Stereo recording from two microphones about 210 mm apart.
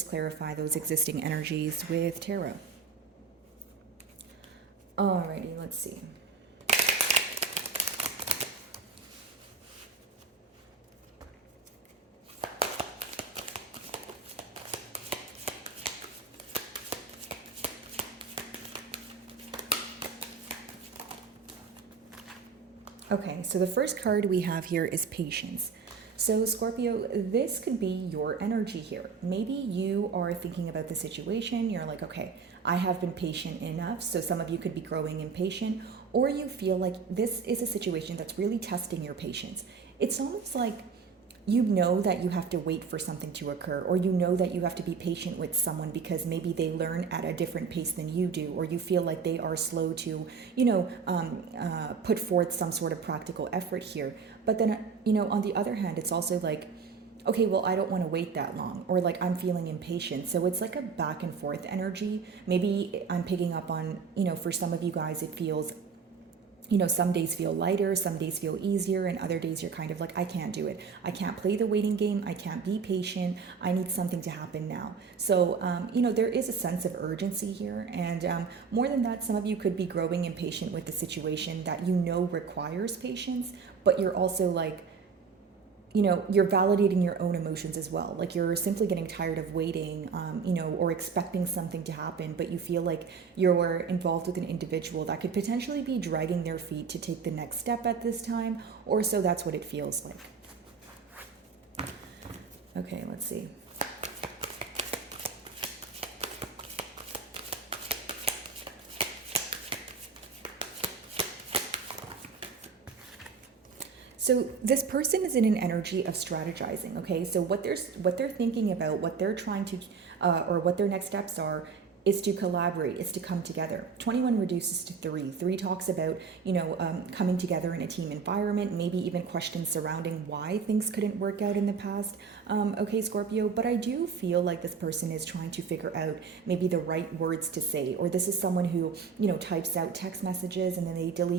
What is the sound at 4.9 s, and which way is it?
A woman's voice, 55° right (ahead or behind).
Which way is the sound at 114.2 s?
50° right (ahead or behind).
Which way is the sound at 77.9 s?
55° right (ahead or behind).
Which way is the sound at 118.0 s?
55° right (ahead or behind).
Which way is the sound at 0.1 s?
50° right (ahead or behind).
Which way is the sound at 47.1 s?
55° right (ahead or behind).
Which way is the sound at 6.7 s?
30° right (ahead or behind).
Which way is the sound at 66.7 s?
55° right (ahead or behind).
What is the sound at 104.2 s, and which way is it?
Shuffling cards, 25° right (ahead or behind).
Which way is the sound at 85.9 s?
50° right (ahead or behind).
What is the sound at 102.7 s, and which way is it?
Speech, 55° right (ahead or behind).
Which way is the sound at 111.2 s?
25° right (ahead or behind).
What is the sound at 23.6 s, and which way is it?
A woman's voice, 55° right (ahead or behind).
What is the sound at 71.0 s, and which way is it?
A woman's voice, 55° right (ahead or behind).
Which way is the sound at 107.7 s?
25° right (ahead or behind).